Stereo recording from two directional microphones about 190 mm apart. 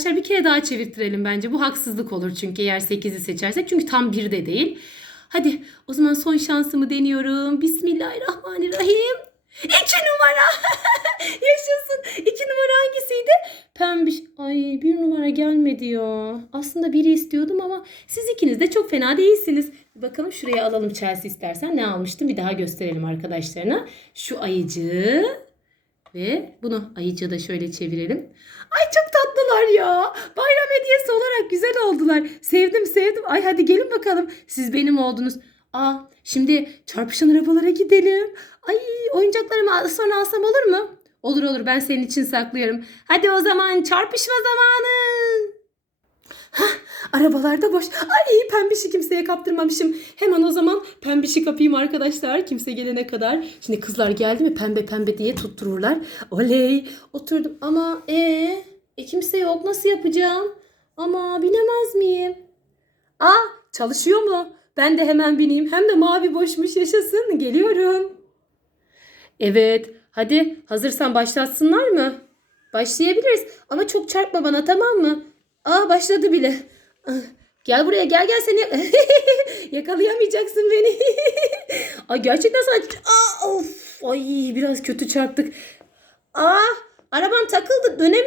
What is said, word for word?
Bir kere daha çevirttirelim bence. Bu haksızlık olur çünkü eğer sekizi seçersek. Çünkü tam bir de değil. Hadi o zaman son şansımı deniyorum. Bismillahirrahmanirrahim. İki numara. Yaşasın. İki numara hangisiydi? Pembiş. Ay bir numara gelmedi ya. Aslında biri istiyordum ama siz ikiniz de çok fena değilsiniz. Bakalım şuraya alalım Chelsea istersen. Ne almıştım? Bir daha gösterelim arkadaşlarına. Şu ayıcı ve bunu ayıcı da şöyle çevirelim. Ay çok tatlılar ya. Bayram hediyesi olarak güzel oldular. Sevdim sevdim. Ay hadi gelin bakalım. Siz benim oldunuz. Aa şimdi çarpışan arabalara gidelim. Ay oyuncaklarımı sonra alsam olur mu? Olur olur ben senin için saklıyorum. Hadi o zaman çarpışma zamanı. Hah, arabalar da boş. Ay pembişi kimseye kaptırmamışım. Hemen o zaman pembişi kapayım arkadaşlar. Kimse gelene kadar. Şimdi kızlar geldi mi pembe pembe diye tuttururlar. Oley. Oturdum ama ee, e kimse yok. Nasıl yapacağım? Ama binemez miyim? Aa çalışıyor mu? Ben de hemen bineyim. Hem de mavi boşmuş yaşasın. Geliyorum. Evet. Hadi hazırsan başlatsınlar mı? Başlayabiliriz. Ama çok çarpma bana tamam mı? Aa başladı bile. Gel buraya gel gel seni. Yakalayamayacaksın beni. Ay gerçekten sadece. Aa, of. Ay biraz kötü çarptık. Aa arabam takıldı dönemiyorum.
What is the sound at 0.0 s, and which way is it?
A woman's voice, 25° right (ahead or behind).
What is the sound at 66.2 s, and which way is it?
A woman's voice, 20° right (ahead or behind).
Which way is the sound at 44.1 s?
20° right (ahead or behind).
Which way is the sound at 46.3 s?
20° right (ahead or behind).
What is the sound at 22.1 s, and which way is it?
A woman's voice, 35° right (ahead or behind).